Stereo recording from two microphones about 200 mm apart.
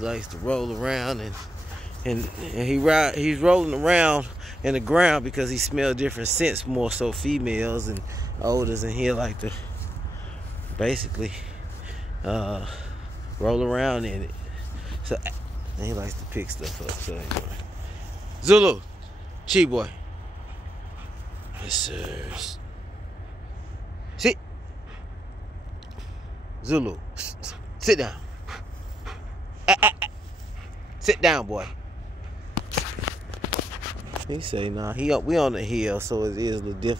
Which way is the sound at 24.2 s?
Centre (ahead or behind).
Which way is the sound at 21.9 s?
5° right (ahead or behind).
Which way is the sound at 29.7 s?
5° right (ahead or behind).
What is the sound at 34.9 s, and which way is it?
Speech, 5° right (ahead or behind).